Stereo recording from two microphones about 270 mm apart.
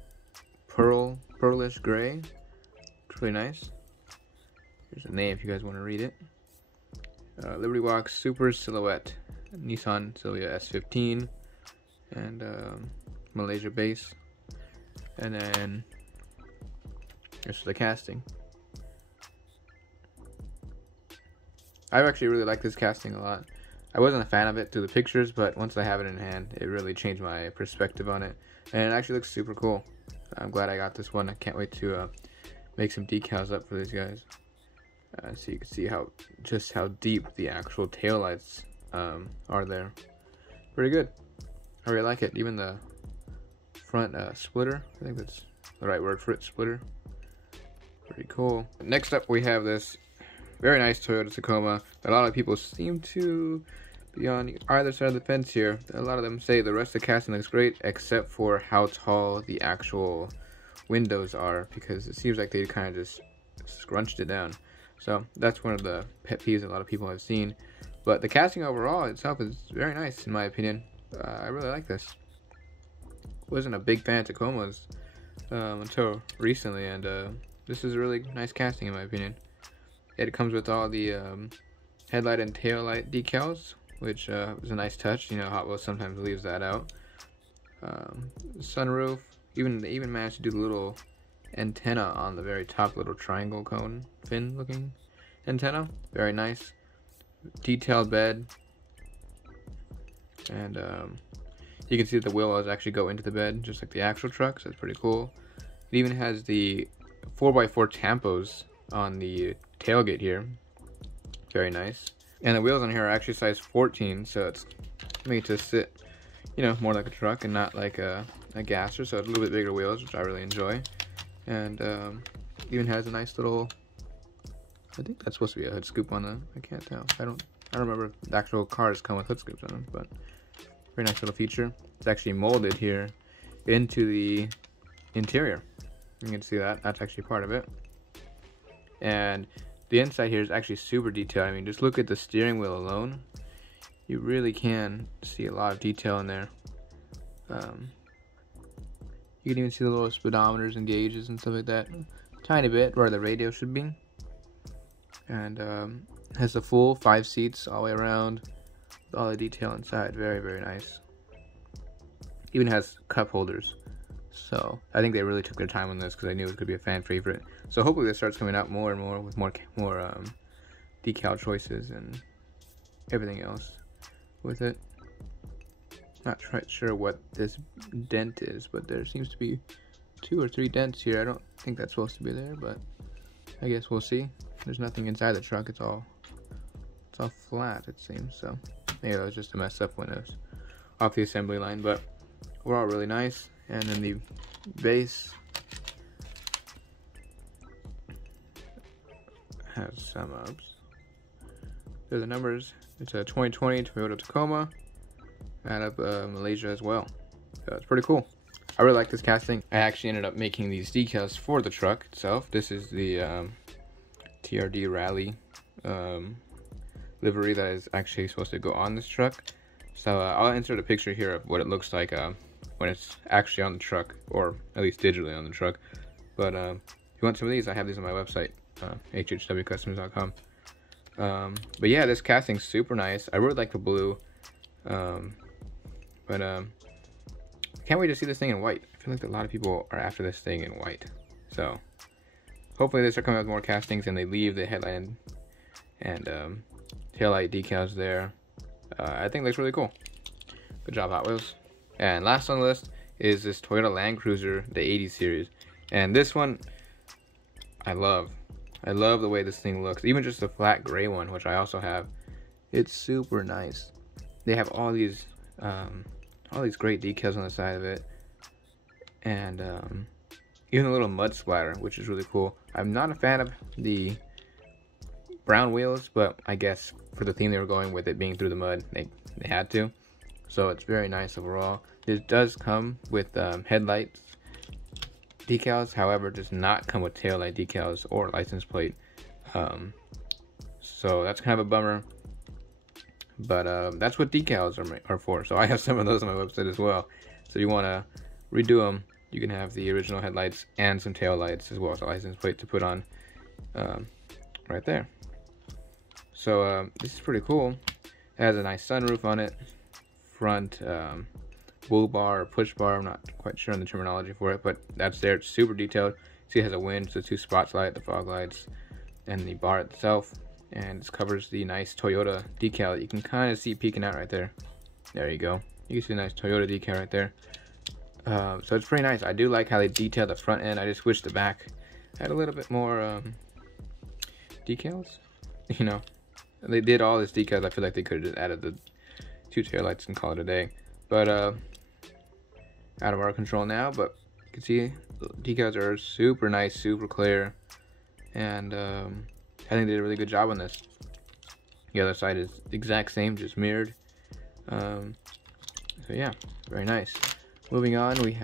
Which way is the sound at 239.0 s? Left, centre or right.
Centre.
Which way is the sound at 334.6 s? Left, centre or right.
Centre.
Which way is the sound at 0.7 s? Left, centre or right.
Centre.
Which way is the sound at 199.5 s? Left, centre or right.
Centre.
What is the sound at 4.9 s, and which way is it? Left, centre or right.
Speech, centre.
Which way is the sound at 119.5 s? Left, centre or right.
Centre.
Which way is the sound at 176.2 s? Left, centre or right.
Centre.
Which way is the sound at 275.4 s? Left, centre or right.
Centre.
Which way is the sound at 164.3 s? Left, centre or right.
Centre.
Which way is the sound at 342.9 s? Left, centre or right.
Centre.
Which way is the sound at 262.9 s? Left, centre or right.
Centre.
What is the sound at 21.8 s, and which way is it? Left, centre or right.
Speech, centre.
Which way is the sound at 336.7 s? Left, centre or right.
Centre.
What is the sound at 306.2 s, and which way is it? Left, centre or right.
Speech, centre.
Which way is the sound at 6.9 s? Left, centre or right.
Centre.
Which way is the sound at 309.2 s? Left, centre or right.
Centre.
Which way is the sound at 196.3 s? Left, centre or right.
Centre.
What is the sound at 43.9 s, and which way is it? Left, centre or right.
Speech, centre.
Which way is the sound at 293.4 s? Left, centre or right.
Centre.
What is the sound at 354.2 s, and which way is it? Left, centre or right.
Music, centre.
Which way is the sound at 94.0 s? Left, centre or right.
Centre.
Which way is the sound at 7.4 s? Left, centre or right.
Centre.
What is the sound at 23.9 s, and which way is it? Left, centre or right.
Speech, centre.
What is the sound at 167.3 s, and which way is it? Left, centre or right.
Speech, centre.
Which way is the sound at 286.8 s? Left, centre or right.
Centre.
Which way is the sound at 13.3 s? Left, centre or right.
Centre.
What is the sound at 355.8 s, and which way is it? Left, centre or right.
Typing, centre.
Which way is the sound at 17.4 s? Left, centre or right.
Centre.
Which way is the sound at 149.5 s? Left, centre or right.
Centre.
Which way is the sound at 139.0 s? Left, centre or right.
Centre.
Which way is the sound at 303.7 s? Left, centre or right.
Centre.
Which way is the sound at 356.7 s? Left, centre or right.
Centre.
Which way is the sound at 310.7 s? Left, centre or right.
Centre.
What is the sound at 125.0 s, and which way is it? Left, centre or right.
Speech, centre.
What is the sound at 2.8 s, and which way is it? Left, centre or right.
Music, centre.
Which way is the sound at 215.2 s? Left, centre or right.
Centre.